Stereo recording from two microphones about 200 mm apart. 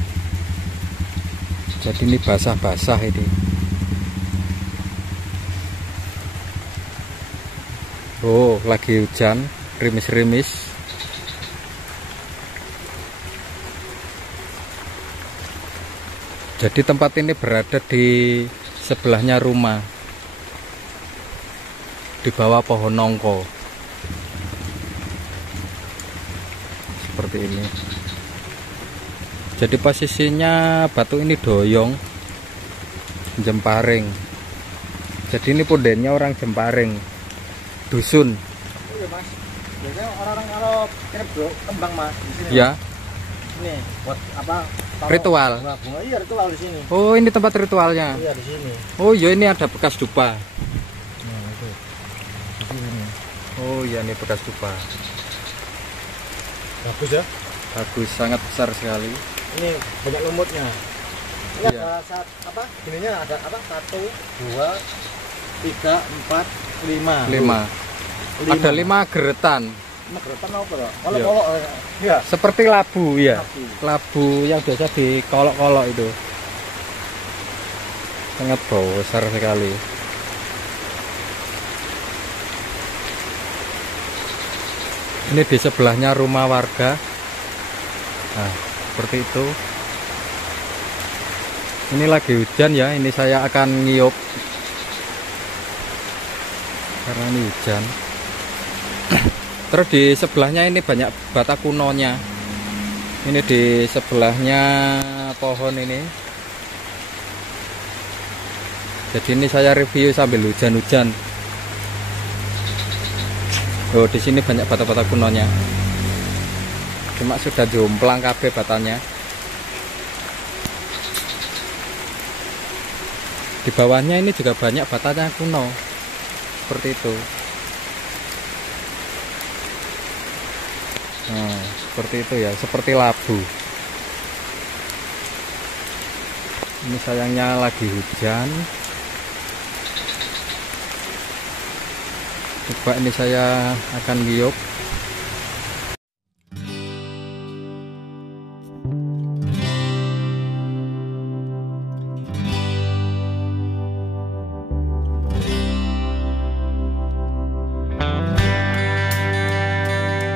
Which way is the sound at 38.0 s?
20° right (ahead or behind).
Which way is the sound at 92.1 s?
Centre (ahead or behind).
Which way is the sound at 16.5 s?
25° right (ahead or behind).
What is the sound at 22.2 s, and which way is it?
Speech, 25° right (ahead or behind).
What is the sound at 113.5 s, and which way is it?
Insect, 30° right (ahead or behind).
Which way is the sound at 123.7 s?
30° right (ahead or behind).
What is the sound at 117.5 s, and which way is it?
Speech, 20° right (ahead or behind).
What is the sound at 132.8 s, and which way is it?
Speech, 15° right (ahead or behind).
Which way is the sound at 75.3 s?
30° right (ahead or behind).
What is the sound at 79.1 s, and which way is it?
Speech, 20° right (ahead or behind).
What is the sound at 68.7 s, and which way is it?
Speech, 20° right (ahead or behind).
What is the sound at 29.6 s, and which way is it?
Speech, 30° right (ahead or behind).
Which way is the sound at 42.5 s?
20° right (ahead or behind).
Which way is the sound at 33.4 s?
15° right (ahead or behind).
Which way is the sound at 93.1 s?
15° right (ahead or behind).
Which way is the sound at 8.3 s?
20° right (ahead or behind).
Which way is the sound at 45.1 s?
20° right (ahead or behind).